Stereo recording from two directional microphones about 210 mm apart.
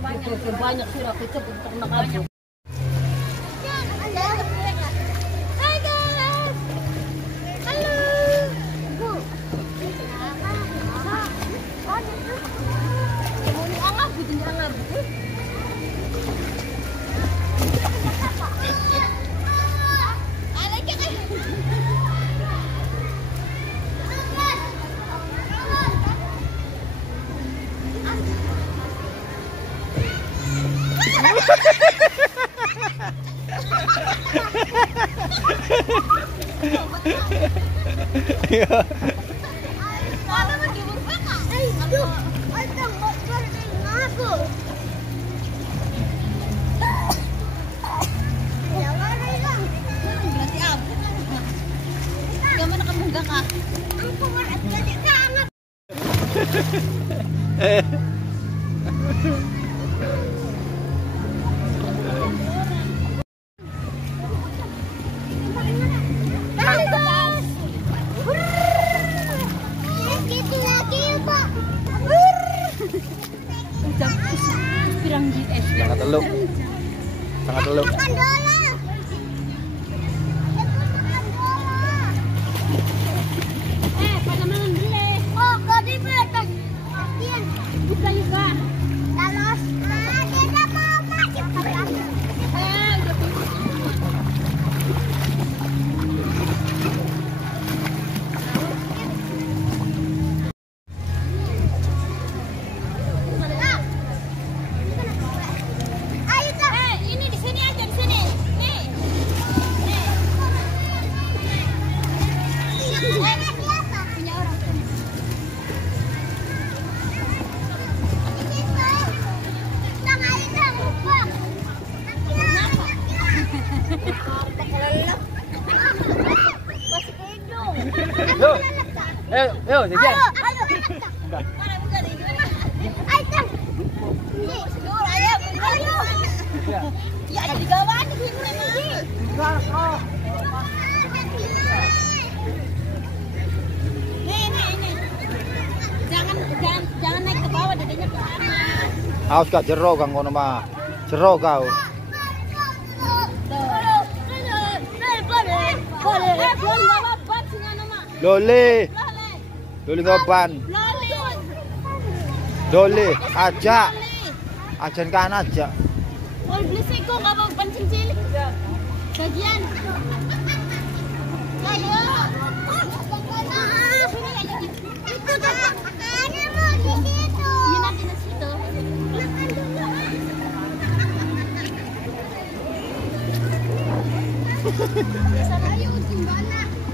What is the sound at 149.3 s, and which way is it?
Speech, centre (ahead or behind).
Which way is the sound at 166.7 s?
25° left (ahead or behind).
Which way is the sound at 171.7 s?
15° left (ahead or behind).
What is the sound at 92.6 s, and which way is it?
Boat, 20° right (ahead or behind).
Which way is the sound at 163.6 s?
Centre (ahead or behind).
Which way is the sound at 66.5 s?
10° right (ahead or behind).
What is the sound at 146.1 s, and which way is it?
Children playing, 40° left (ahead or behind).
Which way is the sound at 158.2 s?
Centre (ahead or behind).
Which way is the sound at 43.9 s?
10° right (ahead or behind).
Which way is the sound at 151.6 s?
15° right (ahead or behind).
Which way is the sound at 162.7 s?
Centre (ahead or behind).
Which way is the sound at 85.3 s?
5° left (ahead or behind).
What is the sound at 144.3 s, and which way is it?
Music, 35° left (ahead or behind).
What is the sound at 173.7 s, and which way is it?
Children playing, 55° right (ahead or behind).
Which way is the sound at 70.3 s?
25° left (ahead or behind).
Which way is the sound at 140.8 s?
50° right (ahead or behind).